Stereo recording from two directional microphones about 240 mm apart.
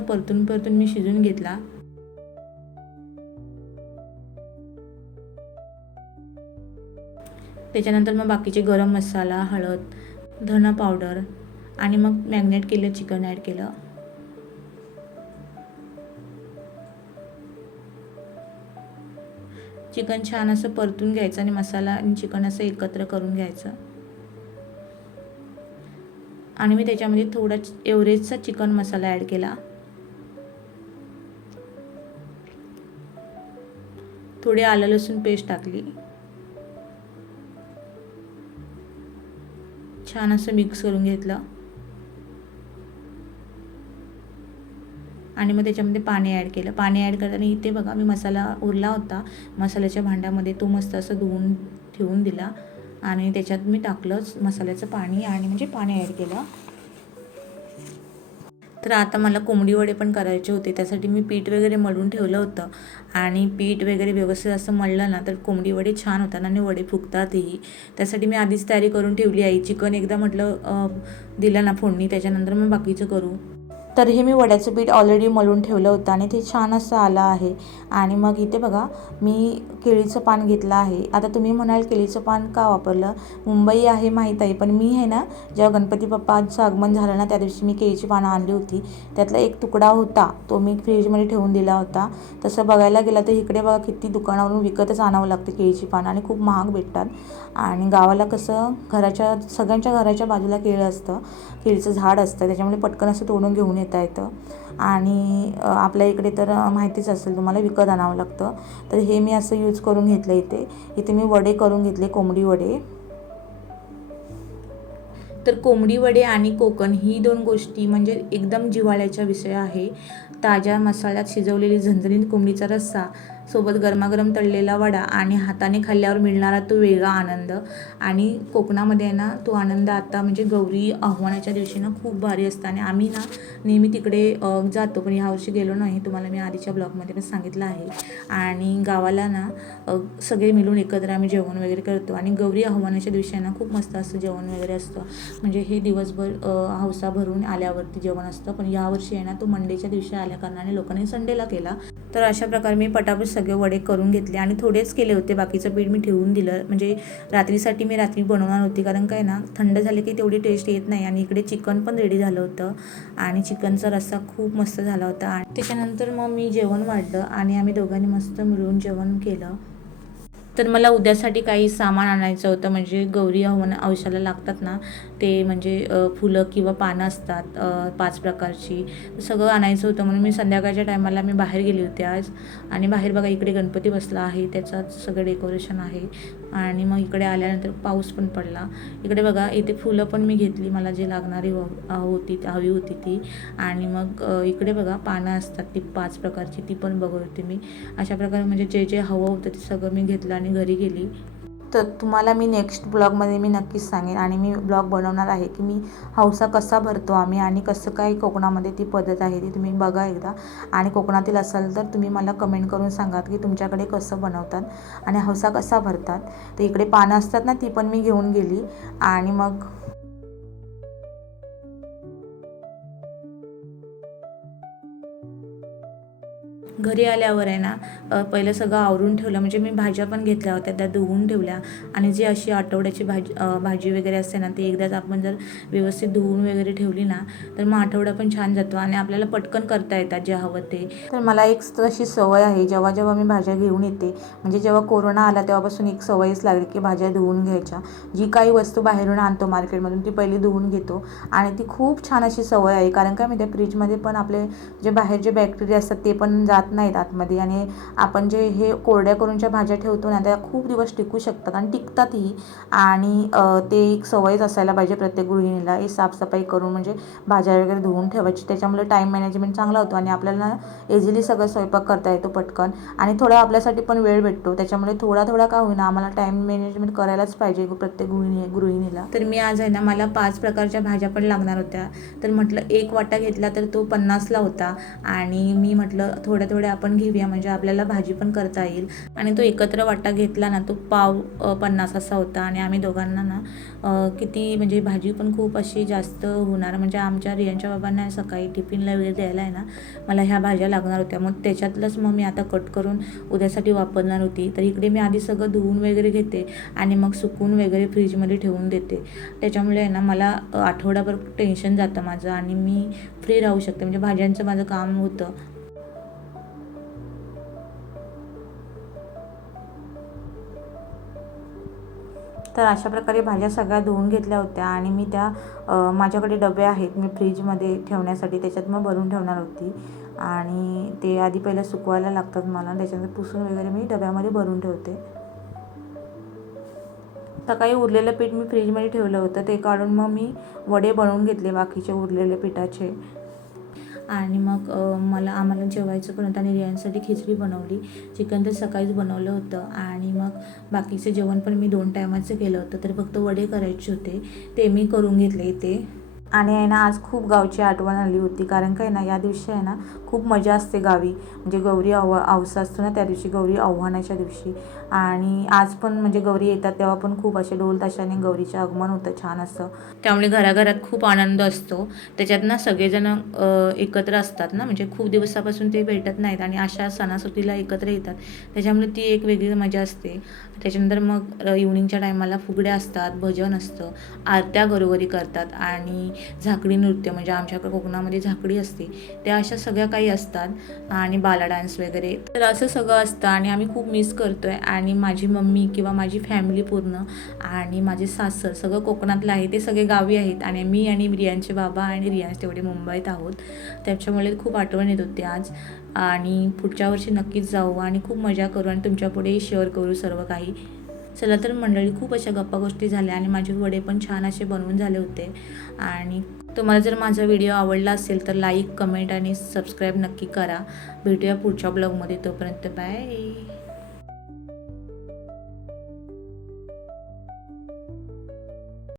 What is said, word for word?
परतून परतून मी शिजवून घेतला। त्याच्यानंतर मग बाकीचे गरम मसाला, हळद, धना पावडर आणि मग मॅग्नेट केलेलं चिकन ॲड केलं। चिकन छान असं परतून घ्यायचं आणि मसाला आणि चिकन असं एकत्र करून घ्यायचं। आणि मी त्याच्यामध्ये थोडा एव्हरेजचा चिकन मसाला ॲड केला, थोडी आलं लसूण पेस्ट टाकली, छान असं मिक्स करून घेतलं आणि मग त्याच्यामध्ये पाणी ॲड केलं। पाणी ॲड करताना इथे बघा मी मसाला उरला होता मसाल्याच्या भांड्यामध्ये, तो मस्त असं धुवून ठेवून दिला आणि त्याच्यात मी टाकलं मसाल्याचं पाणी आणि म्हणजे पाणी ॲड केलं। तर आता मला कोंबडी वडे पण करायचे होते, त्यासाठी मी पीठ वगैरे मळून ठेवलं होतं आणि पीठ वगैरे व्यवस्थित असं मळलं ना तर कोंबडी वडे छान होतात आणि वडे फुगतातही। त्यासाठी मी आधीच तयारी करून ठेवली आहे। चिकन एकदा म्हटलं दिलं ना फोडणी, त्याच्यानंतर मग बाकीचं करू। तर हे मी वड्याचं पीठ ऑलरेडी मळून ठेवलं होतं आणि ते छान असं आलं आहे। आणि मग इथे बघा मी केळीचं पान घेतलं आहे। आता तुम्ही म्हणाल केळीचं पान का वापरलं, मुंबई आहे माहीत आहे, पण मी आहे ना जेव्हा गणपती बाप्पांचं आगमन झालं ना त्या दिवशी मी केळीची पानं आणली होती, त्यातला एक तुकडा होता तो मी फ्रीजमध्ये ठेवून दिला होता। तसं बघायला गेलं तर इकडे बघा किती दुकानावरून विकतच आणावं लागते केळीची पानं आणि खूप महाग भेटतात। आणि गावाला कसं घराच्या सगळ्यांच्या घराच्या बाजूला केळं असतं, केळीचं झाड असतं, त्याच्यामुळे पटकन असं तोडून घेऊन येता येतं। आणि आपल्या इकडे तर माहितीच असेल तुम्हाला विकत आणावं लागतं। तर हे मी असं यूज करून घेतलं। इथे इथे मी वडे करून घेतले, कोंबडी वडे। तर कोंबडी वडे आणि कोकण ही दोन गोष्टी म्हणजे एकदम जिव्हाळ्याचा विषय आहे। ताज्या मसाल्यात शिजवलेली झणझणीत कोंबडीचा रस्सा सोबत गरमागरम तळलेला वडा आणि हाताने खाल्ल्यावर मिळणारा तो वेगळा आनंद। आणि कोकणामध्ये ना तो आनंद आता म्हणजे गौरी आव्हानाच्या दिवशी ना खूप भारी असतं आणि आम्ही ना नेहमी तिकडे जातो, पण ह्यावर्षी गेलो नाही, तुम्हाला मी आधीच्या ब्लॉगमध्ये पण सांगितलं आहे। आणि गावाला ना सगळे मिळून एकत्र आम्ही जेवण वगैरे करतो आणि गौरी आव्हानाच्या दिवशी ना खूप मस्त असं जेवण वगैरे असतं, म्हणजे हे दिवसभर हौसा भरून आल्यावरती जेवण असतं। पण यावर्षी आहे ना तो मंडेच्या दिवशी आल्या कारणाने लोकांनी संडेला केला। तर अशा प्रकारे मी पटापट सगळे वडे करून घेतले आणि थोडेच केले होते, बाकीचं पीठ मी ठेवून दिलं, म्हणजे रात्रीसाठी मी रात्री बनवणार होती, कारण काय ना थंड झाले की तेवढी टेस्ट येत नाही। आणि इकडे चिकन पण रेडी झालं होतं आणि चिकनचा रस्सा खूप मस्त झाला होता। आणि त्याच्यानंतर मग मी जेवण वाढलं आणि आम्ही दोघांनी मस्त मिळून जेवण केलं। तर मला उद्यासाठी काही सामान आणायचं होतं, म्हणजे गौरी आव्हान औषधाला लागतात ना ते, म्हणजे फुलं किंवा पानं असतात पाच प्रकारची, सगळं आणायचं होतं। म्हणून मी संध्याकाळच्या टायमाला मी बाहेर गेली होती आज। आणि बाहेर बघा इकडे गणपती बसला आहे, त्याचाच सगळं डेकोरेशन आहे। आणि मग इकडे आल्यानंतर पाऊस पण पडला। इकडे बघा इथे फुलं पण मी घेतली, मला जे लागणारी होती हवी होती ती। आणि मग इकडे बघा पानं असतात ती पाच प्रकारची, ती पण बघत होती मी। अशा प्रकारे म्हणजे जे जे हवं होतं ते सगळं मी घेतलं आणि घरी गेली। तर तुम्हाला मी नेक्स्ट ब्लॉगमध्ये मी नक्कीच सांगेन आणि मी ब्लॉग बनवणार आहे की मी हौसा कसा भरतो आम्ही आणि कसं काय कोकणामध्ये ती पद्धत आहे ती तुम्ही बघा एकदा। आणि कोकणातील असाल तर तुम्ही मला कमेंट करून सांगा की तुमच्याकडे कसं बनवतात आणि हौसा कसा भरतात। तर इकडे पानं असतात ना ती पण मी घेऊन गेली आणि मग घरी आल्यावर आहे ना पहिलं सगळं आवरून ठेवलं, म्हणजे मी भाज्या पण घेतल्या होत्या त्या धुवून ठेवल्या. आणि जी अशी आठवड्याची भाजी भाजी वगैरे असते ना ती एकदाच आपण जर व्यवस्थित धुवून वगैरे ठेवली ना तर मग आठवडा पण छान जातो आणि आपल्याला पटकन करता येतात जे हवं ते. तर मला एक तशी सवय आहे, जेव्हा जेव्हा मी भाज्या घेऊन येते, म्हणजे जेव्हा कोरोना आला तेव्हापासून एक सवयच लागली की भाज्या धुवून घ्यायच्या. जी काही वस्तू बाहेरून आणतो मार्केटमधून ती पहिली धुवून घेतो आणि ती खूप छान अशी सवय आहे. कारण काय माहिती आहे, फ्रीजमध्ये पण आपले जे बाहेर जे बॅक्टेरिया असतात ते पण जात नाहीत आतमध्ये आणि आपण जे हे कोरड्या करूनच्या भाज्या ठेवतो ना त्या खूप दिवस टिकू शकतात आणि टिकतातही. आणि ते एक सवयच असायला पाहिजे प्रत्येक गृहिणीला, हे साफसफाई करून म्हणजे भाज्या वगैरे धुवून ठेवायची. त्याच्यामुळे टाईम मॅनेजमेंट चांगला होतो आणि आपल्याला इझिली सगळं स्वयंपाक करता येतो पटकन आणि थोडा आपल्यासाठी पण वेळ भेटतो. त्याच्यामुळे थोडा थोडा का होईना आम्हाला टाईम मॅनेजमेंट करायलाच पाहिजे प्रत्येक गृहिणी गृहिणीला. तर मी आज आहे ना मला पाच प्रकारच्या भाज्या पण लागणार होत्या, तर म्हटलं एक वाटा घेतला तर तो पन्नासला होता आणि मी म्हटलं थोड्या थोड्या आपण घेऊया म्हणजे आपल्याला भाजी पण करता येईल. आणि तो एकत्र वाटा घेतला ना तो पाव पन्नास असा होता आणि आम्ही दोघांना ना किती म्हणजे भाजी पण खूप अशी जास्त होणार, म्हणजे आमच्या रियांच्या बाबांना सकाळी टिफिनला वगैरे द्यायला आहे ना मला ह्या भाज्या लागणार होत्या. मग त्याच्यातलंच मग मी आता कट करून उद्यासाठी वापरणार होती. तर इकडे मी आधी सगळं धुवून वगैरे घेते आणि मग सुकून वगैरे फ्रीजमध्ये ठेवून देते. त्याच्यामुळे आहे ना मला आठवडाभर टेन्शन जातं माझं आणि मी फ्री राहू शकते, म्हणजे भाज्यांचं माझं काम होतं. तर अशा प्रकारे भाज्या सगळ्या धुवून घेतल्या होत्या आणि मी त्या माझ्याकडे डबे आहेत मी फ्रीजमध्ये ठेवण्यासाठी, त्याच्यात मग भरून ठेवणार होती आणि ते आधी पहिलं सुकवायला लागतात मला, त्याच्यानंतर पुसून वगैरे मी डब्यामध्ये भरून ठेवते. सकाळी उरलेलं पीठ मी फ्रीजमध्ये ठेवलं होतं, ते काढून मग मी वडे बनवून घेतले बाकीचे उरलेले पिठाचे. आणि मग मला आम्हाला जेवायचं पण होतं आणि रियांसाठी खिचडी बनवली. चिकन तर सकाळीच बनवलं होतं आणि मग बाकीचं जेवण पण मी दोन टायमाचं केलं होतं. तर फक्त वडे करायचे होते ते मी करून घेतले इथे. आणि आहे ना आज खूप गावची आठवण आली होती, कारण काय ना या दिवशी आहे ना खूप मजा असते गावी, म्हणजे गौरी आव्हा अवसा असतो ना त्या दिवशी, गौरी आव्हानाच्या दिवशी. आणि आज पण म्हणजे गौरी येतात तेव्हा पण खूप असे ढोल ताशाने गौरीचं आगमन होतं, छान असतं. त्यामुळे घराघरात खूप आनंद असतो. त्याच्यात ना सगळेजण एकत्र असतात ना, म्हणजे खूप दिवसापासून ते भेटत नाहीत आणि अशा सणासुदीला एकत्र येतात, त्याच्यामुळे ती एक वेगळी मजा असते. त्याच्यानंतर मग इव्हनिंगच्या टायमाला फुगड्या असतात, भजन असतं, आरत्या घरोघरी करतात आणि झाकडी नृत्य म्हणजे आमच्याकडे कोकणामध्ये झाकडी असते त्या अशा सगळ्या काही असतात आणि बाला डान्स वगैरे. तर असं सगळं असतं आणि आम्ही खूप मिस करतो आहे. आणि माझी मम्मी किंवा माझी फॅमिली पूर्ण आणि माझे सासर सगळं कोकणातलं आहे, ते सगळे गावी आहेत आणि मी आणि रियांचे बाबा आणि रियांश तेवढे मुंबईत आहोत. त्याच्यामुळे खूप आठवण येत होती आज आणि पुढच्या वर्षी नक्कीच जाऊ आणि खूप मजा करू आणि तुमच्यापुढे शेअर करू सर्व काही. चला तर मंडळी खूप अशा गप्पा गोष्टी झाल्या आणि माझे वडे पण छान असे बनवून झाले होते. आणि तुम्हाला जर माझा व्हिडिओ आवडला असेल तर लाईक कमेंट आणि सबस्क्राईब नक्की करा. भेटूया पुढच्या ब्लॉगमध्ये, तोपर्यंत बाय.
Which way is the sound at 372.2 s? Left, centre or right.
Centre.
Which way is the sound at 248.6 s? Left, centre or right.
Left.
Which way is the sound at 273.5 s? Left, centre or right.
Left.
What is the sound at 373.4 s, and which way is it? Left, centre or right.
Speech, left.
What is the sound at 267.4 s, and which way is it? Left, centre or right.
A woman's voice, left.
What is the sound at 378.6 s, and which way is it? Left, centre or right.
A woman's voice, centre.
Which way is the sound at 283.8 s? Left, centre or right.
Centre.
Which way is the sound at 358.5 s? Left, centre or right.
Left.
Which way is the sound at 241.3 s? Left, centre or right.
Left.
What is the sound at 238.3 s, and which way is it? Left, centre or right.
A woman's voice, centre.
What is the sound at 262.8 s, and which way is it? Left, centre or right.
A woman's voice, left.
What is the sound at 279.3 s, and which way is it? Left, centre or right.
A woman's voice, centre.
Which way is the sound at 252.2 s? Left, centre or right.
Left.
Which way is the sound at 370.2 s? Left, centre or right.
Centre.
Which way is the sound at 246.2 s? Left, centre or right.
Left.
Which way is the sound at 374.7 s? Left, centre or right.
Centre.